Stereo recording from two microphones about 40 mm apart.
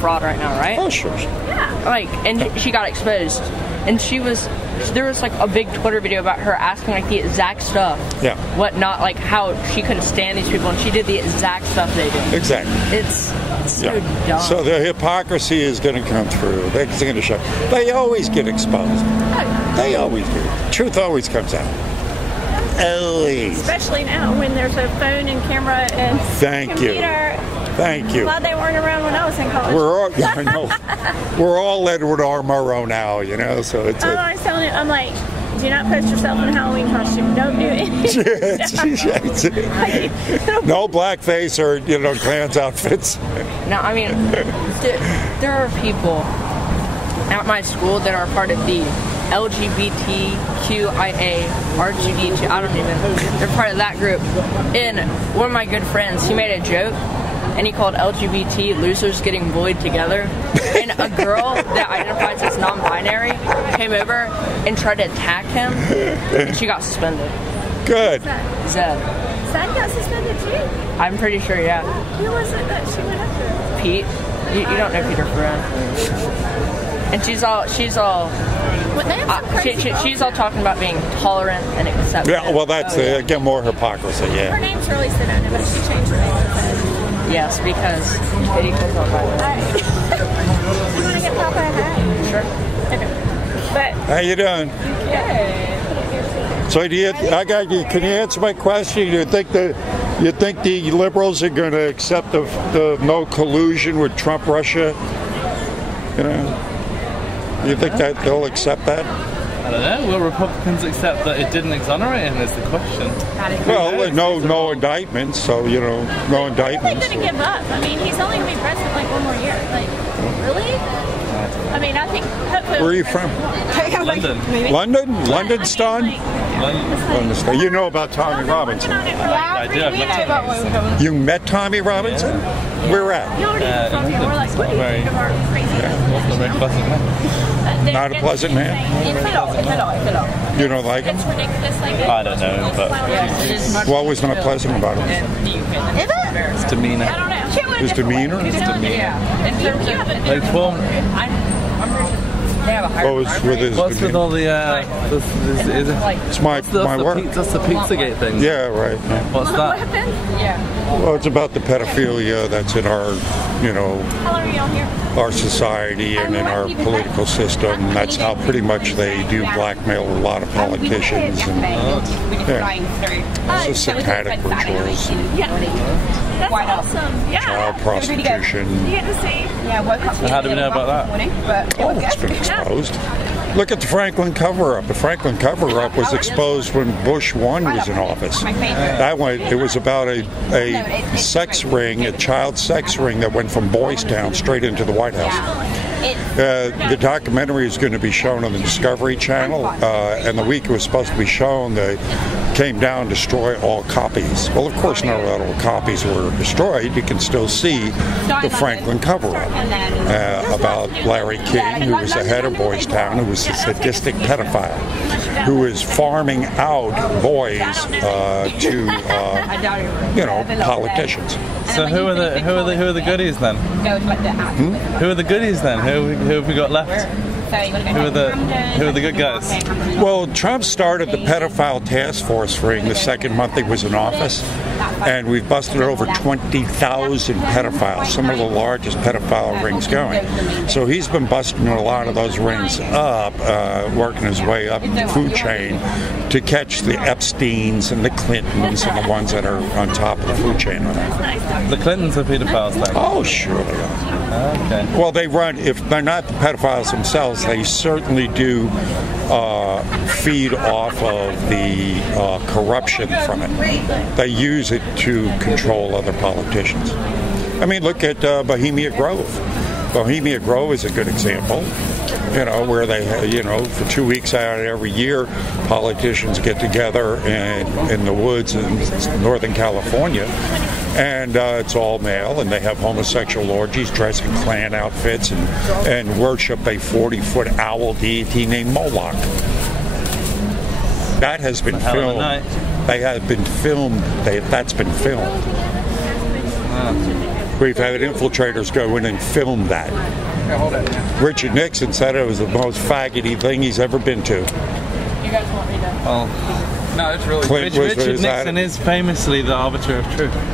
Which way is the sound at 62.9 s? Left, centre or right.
Left.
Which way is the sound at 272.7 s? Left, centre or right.
Centre.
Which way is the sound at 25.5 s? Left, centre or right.
Right.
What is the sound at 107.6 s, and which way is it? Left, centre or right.
Speech, centre.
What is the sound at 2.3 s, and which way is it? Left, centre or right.
Speech, left.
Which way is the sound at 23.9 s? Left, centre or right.
Right.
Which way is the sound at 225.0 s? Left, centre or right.
Centre.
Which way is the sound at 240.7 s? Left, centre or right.
Centre.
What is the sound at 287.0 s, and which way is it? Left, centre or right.
Speech, centre.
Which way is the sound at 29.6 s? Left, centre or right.
Right.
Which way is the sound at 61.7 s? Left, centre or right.
Left.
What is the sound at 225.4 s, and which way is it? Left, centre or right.
Speech, centre.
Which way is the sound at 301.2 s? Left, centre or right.
Centre.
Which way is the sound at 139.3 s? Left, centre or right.
Right.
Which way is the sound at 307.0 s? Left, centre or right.
Centre.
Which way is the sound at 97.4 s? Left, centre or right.
Right.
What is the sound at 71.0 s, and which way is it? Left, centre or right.
Speech, left.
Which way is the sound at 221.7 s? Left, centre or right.
Centre.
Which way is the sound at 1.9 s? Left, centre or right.
Left.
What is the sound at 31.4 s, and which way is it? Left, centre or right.
Speech, centre.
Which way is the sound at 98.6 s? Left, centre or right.
Centre.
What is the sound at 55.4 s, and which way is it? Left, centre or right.
Speech, left.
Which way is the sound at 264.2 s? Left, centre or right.
Centre.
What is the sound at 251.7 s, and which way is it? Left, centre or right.
Speech, centre.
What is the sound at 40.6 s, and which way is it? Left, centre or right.
Speech, centre.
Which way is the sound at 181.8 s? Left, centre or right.
Centre.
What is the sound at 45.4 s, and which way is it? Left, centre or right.
Speech, left.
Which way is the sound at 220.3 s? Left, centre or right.
Centre.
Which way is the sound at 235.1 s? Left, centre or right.
Centre.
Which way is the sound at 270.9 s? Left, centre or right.
Left.